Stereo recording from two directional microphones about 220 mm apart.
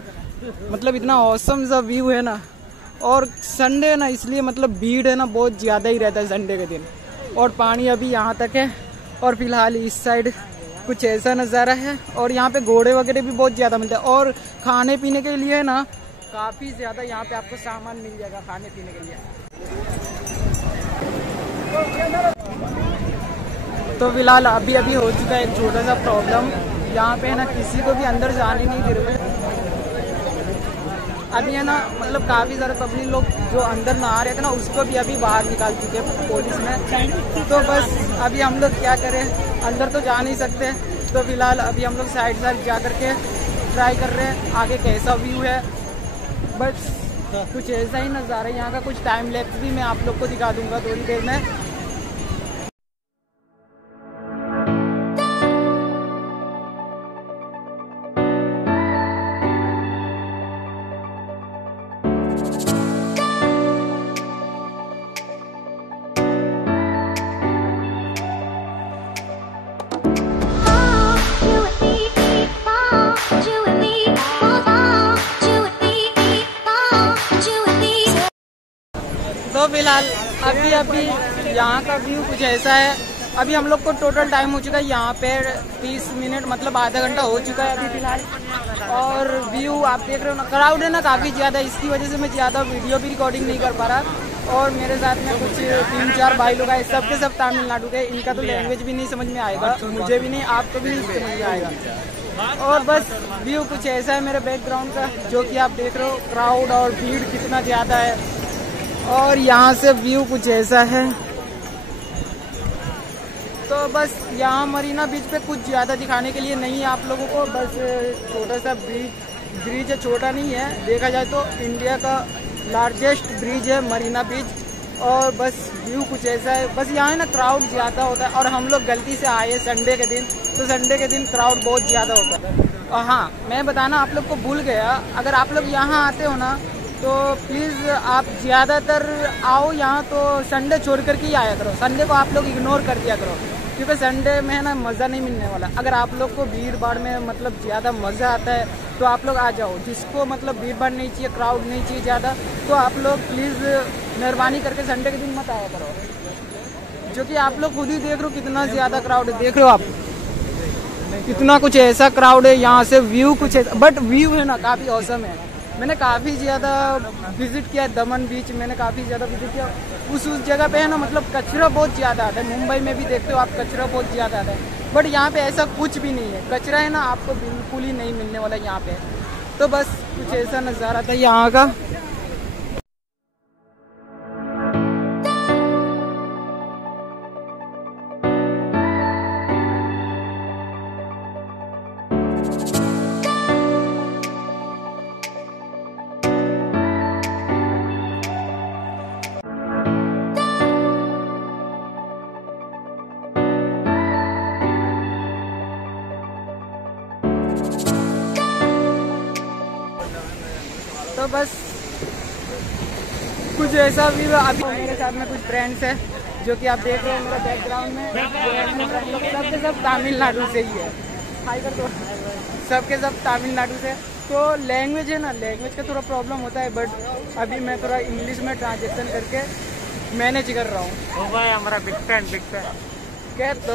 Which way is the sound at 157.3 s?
Centre (ahead or behind).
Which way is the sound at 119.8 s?
Centre (ahead or behind).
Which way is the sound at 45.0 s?
Centre (ahead or behind).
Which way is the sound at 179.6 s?
Centre (ahead or behind).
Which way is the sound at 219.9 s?
Centre (ahead or behind).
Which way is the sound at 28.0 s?
Centre (ahead or behind).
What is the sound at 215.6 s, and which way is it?
Speech, 5° left (ahead or behind).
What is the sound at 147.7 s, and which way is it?
Speech, centre (ahead or behind).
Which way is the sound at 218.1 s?
30° left (ahead or behind).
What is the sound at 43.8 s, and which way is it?
Speech, centre (ahead or behind).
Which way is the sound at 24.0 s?
20° left (ahead or behind).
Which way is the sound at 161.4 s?
Centre (ahead or behind).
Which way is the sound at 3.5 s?
25° right (ahead or behind).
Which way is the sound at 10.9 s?
5° right (ahead or behind).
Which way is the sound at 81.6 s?
5° left (ahead or behind).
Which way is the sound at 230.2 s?
Centre (ahead or behind).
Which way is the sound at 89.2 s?
5° left (ahead or behind).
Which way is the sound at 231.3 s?
20° left (ahead or behind).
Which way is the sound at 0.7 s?
30° right (ahead or behind).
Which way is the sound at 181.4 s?
10° right (ahead or behind).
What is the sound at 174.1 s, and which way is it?
Speech, centre (ahead or behind).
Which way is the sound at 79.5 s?
5° right (ahead or behind).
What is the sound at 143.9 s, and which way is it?
Speech, centre (ahead or behind).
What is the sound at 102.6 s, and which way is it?
Speech, 5° left (ahead or behind).